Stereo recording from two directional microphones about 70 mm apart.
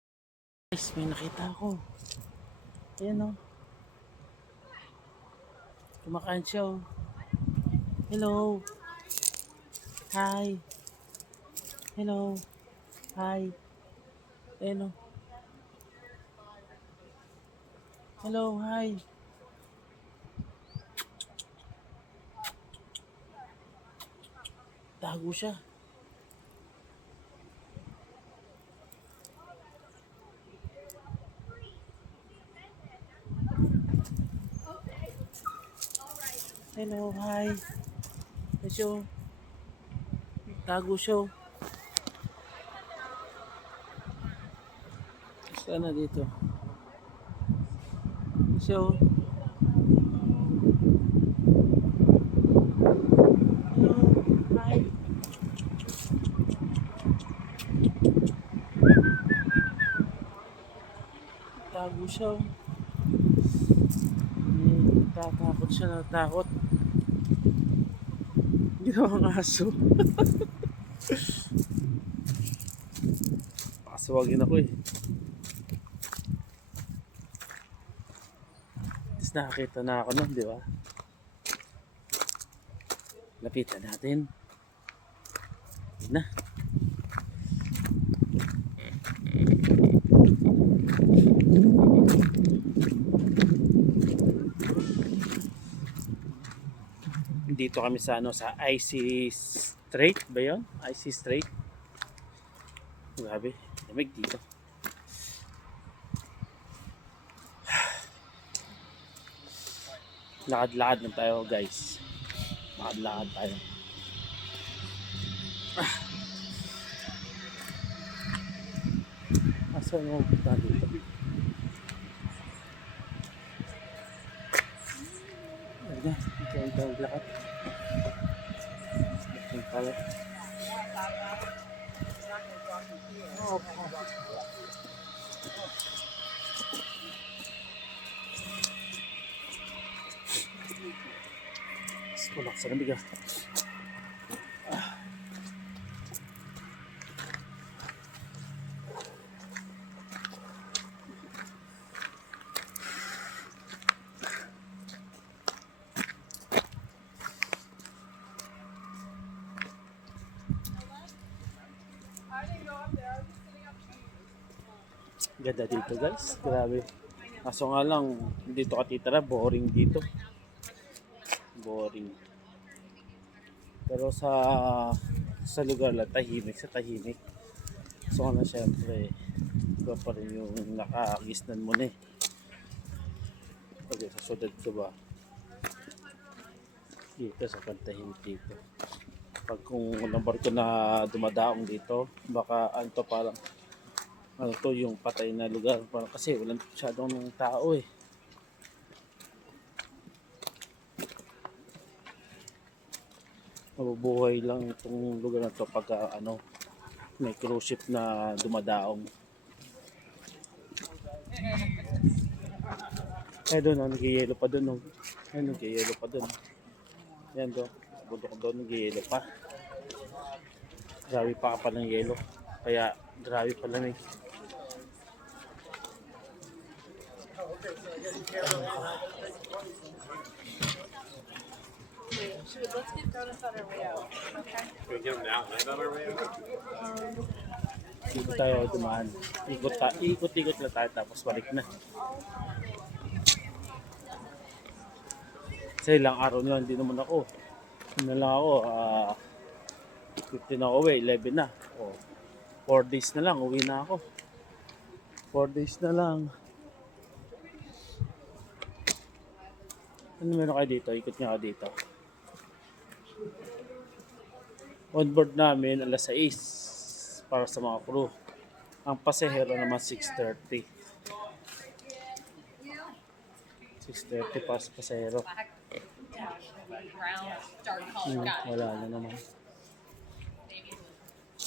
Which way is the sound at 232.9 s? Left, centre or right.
Centre.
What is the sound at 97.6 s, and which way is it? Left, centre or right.
Speech, left.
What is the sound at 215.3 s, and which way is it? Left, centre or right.
Speech, left.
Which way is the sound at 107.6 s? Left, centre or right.
Left.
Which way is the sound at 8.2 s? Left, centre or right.
Left.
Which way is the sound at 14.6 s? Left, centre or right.
Left.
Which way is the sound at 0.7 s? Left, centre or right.
Centre.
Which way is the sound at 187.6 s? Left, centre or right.
Left.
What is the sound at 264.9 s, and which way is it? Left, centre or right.
Speech, left.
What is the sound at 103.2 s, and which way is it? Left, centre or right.
Speech, left.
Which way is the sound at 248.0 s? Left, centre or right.
Left.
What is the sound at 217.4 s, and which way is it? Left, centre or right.
Speech, left.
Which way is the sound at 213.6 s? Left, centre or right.
Left.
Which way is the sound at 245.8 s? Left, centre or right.
Left.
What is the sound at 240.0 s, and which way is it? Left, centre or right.
Speech, left.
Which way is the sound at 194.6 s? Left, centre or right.
Left.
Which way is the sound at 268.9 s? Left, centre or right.
Left.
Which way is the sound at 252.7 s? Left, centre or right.
Left.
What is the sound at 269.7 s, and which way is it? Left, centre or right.
Speech, left.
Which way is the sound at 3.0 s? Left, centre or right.
Centre.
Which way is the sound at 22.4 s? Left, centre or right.
Left.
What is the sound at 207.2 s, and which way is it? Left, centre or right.
Speech, left.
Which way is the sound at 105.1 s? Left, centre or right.
Left.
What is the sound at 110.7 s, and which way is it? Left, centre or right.
Speech, left.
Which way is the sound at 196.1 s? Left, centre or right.
Left.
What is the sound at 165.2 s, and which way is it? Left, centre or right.
Speech, left.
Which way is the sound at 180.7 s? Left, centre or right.
Left.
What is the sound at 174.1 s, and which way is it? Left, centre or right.
Speech, left.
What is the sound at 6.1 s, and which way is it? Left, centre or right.
Speech, left.